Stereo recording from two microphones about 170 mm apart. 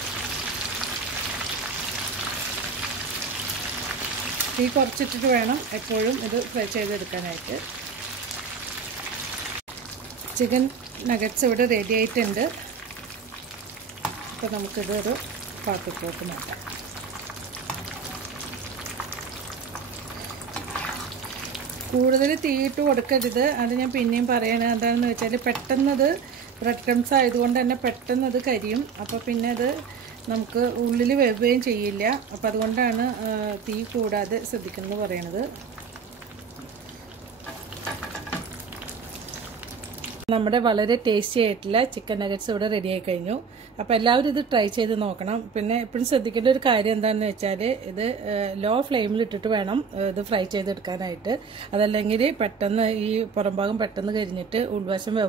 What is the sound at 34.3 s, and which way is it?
Speech, 60° right (ahead or behind).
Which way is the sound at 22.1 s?
55° right (ahead or behind).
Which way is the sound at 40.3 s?
30° right (ahead or behind).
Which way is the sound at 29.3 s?
55° right (ahead or behind).